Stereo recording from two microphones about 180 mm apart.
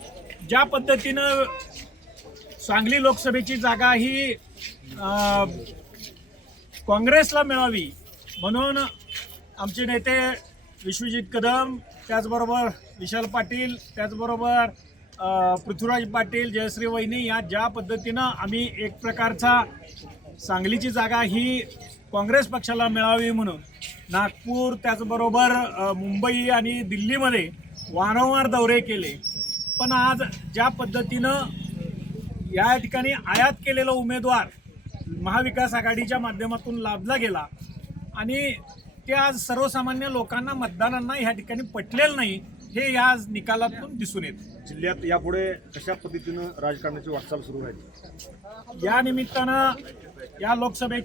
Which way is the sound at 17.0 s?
Centre (ahead or behind).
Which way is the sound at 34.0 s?
5° right (ahead or behind).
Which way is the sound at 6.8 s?
5° right (ahead or behind).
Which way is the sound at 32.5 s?
5° right (ahead or behind).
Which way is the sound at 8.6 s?
20° left (ahead or behind).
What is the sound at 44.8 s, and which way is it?
Speech, 55° right (ahead or behind).